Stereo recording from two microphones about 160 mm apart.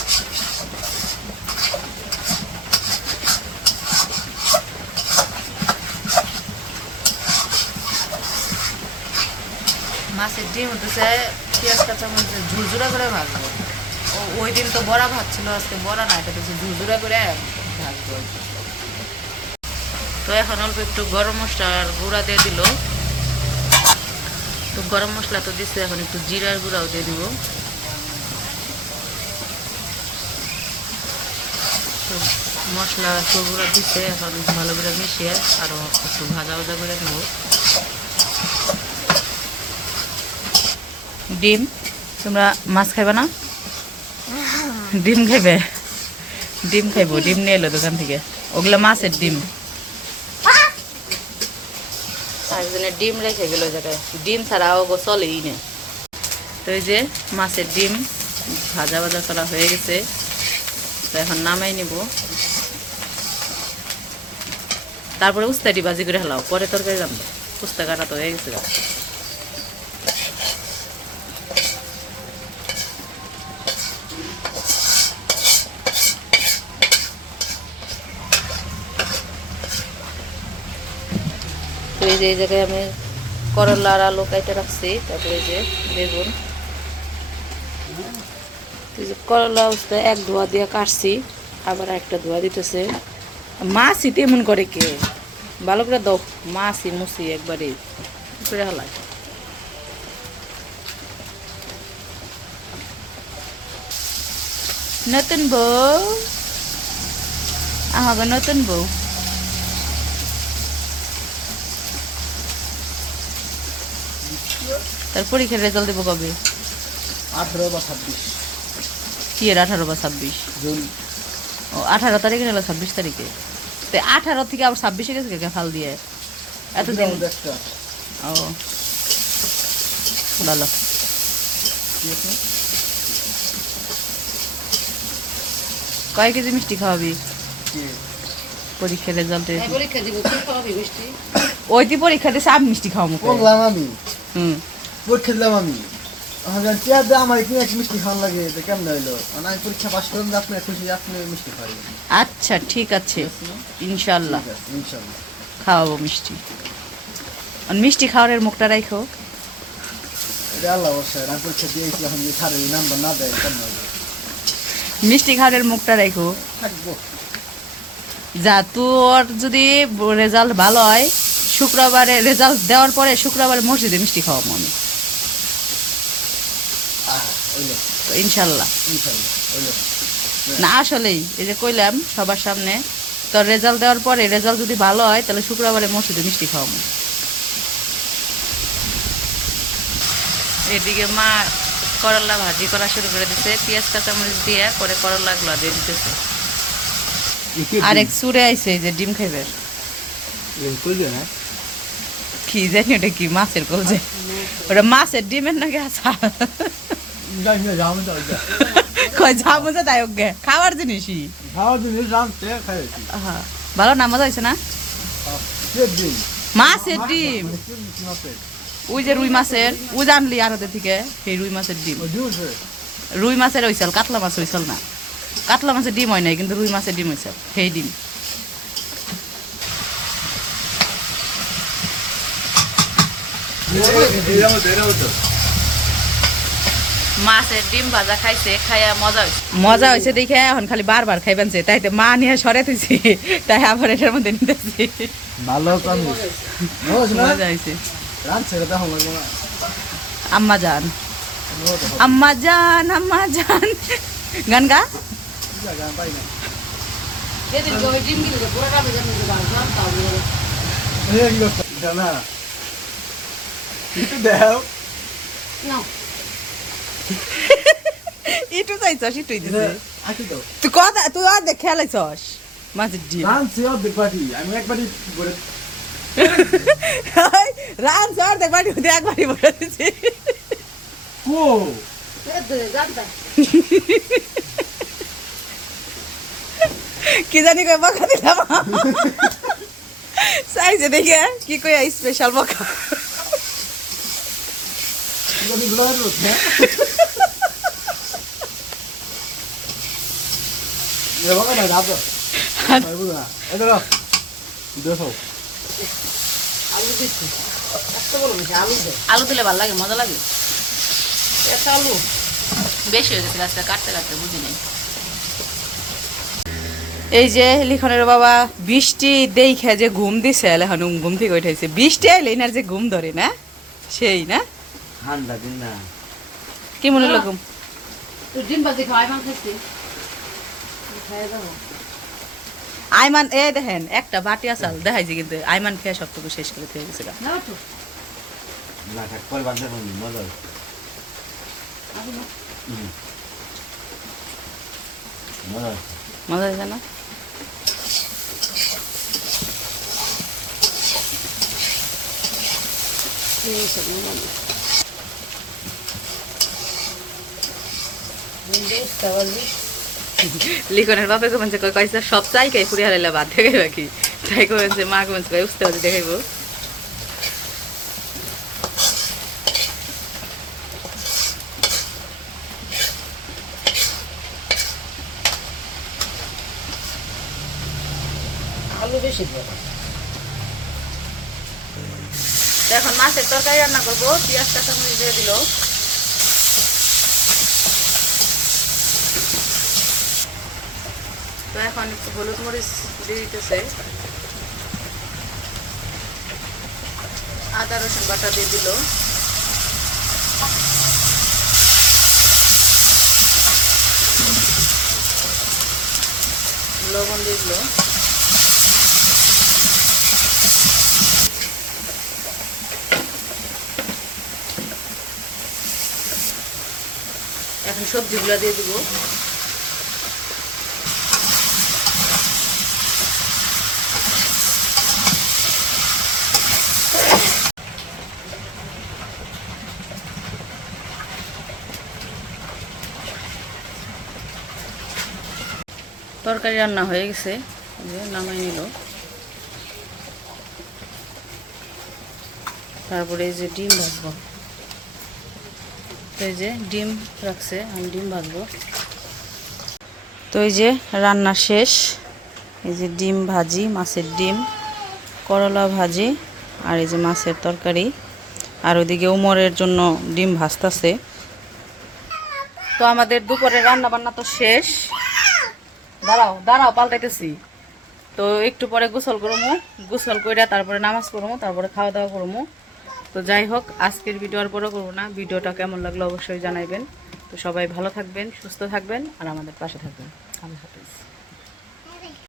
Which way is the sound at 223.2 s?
5° right (ahead or behind).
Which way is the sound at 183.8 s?
10° right (ahead or behind).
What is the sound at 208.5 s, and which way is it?
Speech, 5° right (ahead or behind).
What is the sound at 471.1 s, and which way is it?
Speech, 5° right (ahead or behind).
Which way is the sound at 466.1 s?
15° left (ahead or behind).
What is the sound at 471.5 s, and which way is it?
Speech, 10° left (ahead or behind).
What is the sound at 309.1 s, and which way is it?
Speech, centre (ahead or behind).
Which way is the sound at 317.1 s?
Centre (ahead or behind).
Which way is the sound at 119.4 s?
10° right (ahead or behind).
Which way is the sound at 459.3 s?
Centre (ahead or behind).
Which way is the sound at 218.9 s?
Centre (ahead or behind).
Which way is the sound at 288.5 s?
Centre (ahead or behind).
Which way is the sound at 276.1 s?
5° left (ahead or behind).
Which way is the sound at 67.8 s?
Centre (ahead or behind).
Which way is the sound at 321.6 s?
Centre (ahead or behind).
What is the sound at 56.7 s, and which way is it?
Speech, centre (ahead or behind).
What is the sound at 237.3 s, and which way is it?
Speech, 5° left (ahead or behind).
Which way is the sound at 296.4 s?
5° left (ahead or behind).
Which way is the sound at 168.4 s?
5° right (ahead or behind).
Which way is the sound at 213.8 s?
5° right (ahead or behind).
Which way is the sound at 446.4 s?
Centre (ahead or behind).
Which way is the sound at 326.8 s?
Centre (ahead or behind).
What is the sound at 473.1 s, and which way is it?
Speech, 10° left (ahead or behind).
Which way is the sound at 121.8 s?
15° right (ahead or behind).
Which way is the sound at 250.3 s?
10° right (ahead or behind).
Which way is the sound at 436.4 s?
Centre (ahead or behind).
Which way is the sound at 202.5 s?
Centre (ahead or behind).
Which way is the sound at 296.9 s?
10° left (ahead or behind).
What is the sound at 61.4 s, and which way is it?
Speech, 5° right (ahead or behind).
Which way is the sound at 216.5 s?
Centre (ahead or behind).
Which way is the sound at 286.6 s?
5° left (ahead or behind).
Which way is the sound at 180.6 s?
10° right (ahead or behind).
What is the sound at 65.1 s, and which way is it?
Speech, centre (ahead or behind).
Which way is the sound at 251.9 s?
5° right (ahead or behind).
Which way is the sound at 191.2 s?
5° left (ahead or behind).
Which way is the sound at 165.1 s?
15° right (ahead or behind).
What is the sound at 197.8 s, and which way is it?
Speech, centre (ahead or behind).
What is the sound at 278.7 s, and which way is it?
A woman's voice, 5° left (ahead or behind).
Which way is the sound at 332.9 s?
10° left (ahead or behind).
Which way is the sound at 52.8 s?
Centre (ahead or behind).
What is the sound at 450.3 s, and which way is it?
Speech, 5° left (ahead or behind).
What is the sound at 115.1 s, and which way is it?
Speech, 15° right (ahead or behind).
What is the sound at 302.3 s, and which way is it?
Hiss, centre (ahead or behind).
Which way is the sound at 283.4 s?
5° left (ahead or behind).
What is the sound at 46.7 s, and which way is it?
Speech, centre (ahead or behind).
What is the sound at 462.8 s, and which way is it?
Speech, 10° left (ahead or behind).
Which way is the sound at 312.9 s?
Centre (ahead or behind).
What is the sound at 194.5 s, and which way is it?
Speech, 5° left (ahead or behind).